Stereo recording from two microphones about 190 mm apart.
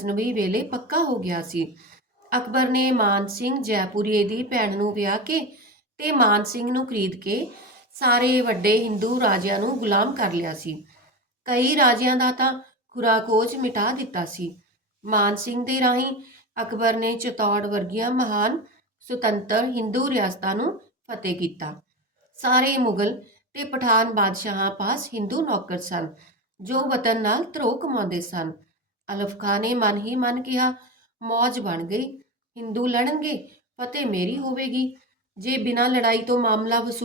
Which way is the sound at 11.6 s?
50° right (ahead or behind).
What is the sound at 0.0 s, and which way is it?
A woman's voice, 50° right (ahead or behind).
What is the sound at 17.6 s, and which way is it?
A woman's voice, 45° right (ahead or behind).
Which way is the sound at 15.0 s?
45° right (ahead or behind).